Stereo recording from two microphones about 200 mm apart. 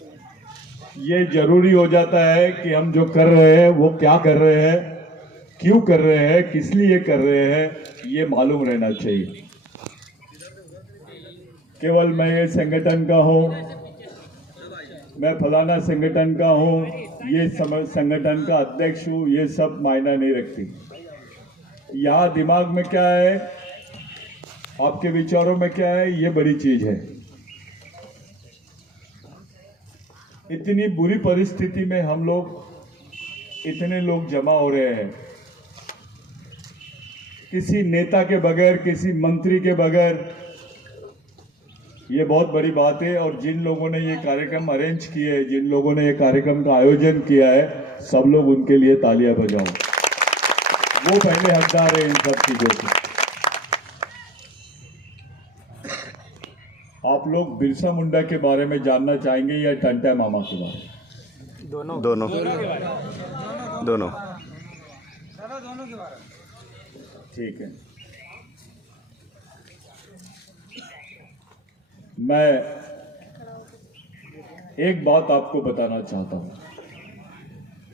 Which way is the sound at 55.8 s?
10° right (ahead or behind).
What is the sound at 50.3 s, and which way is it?
Speech, 35° left (ahead or behind).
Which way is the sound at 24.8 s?
55° left (ahead or behind).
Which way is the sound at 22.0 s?
50° left (ahead or behind).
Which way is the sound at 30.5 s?
50° left (ahead or behind).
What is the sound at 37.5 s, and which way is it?
Speech, 50° left (ahead or behind).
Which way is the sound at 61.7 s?
10° left (ahead or behind).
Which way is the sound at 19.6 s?
50° left (ahead or behind).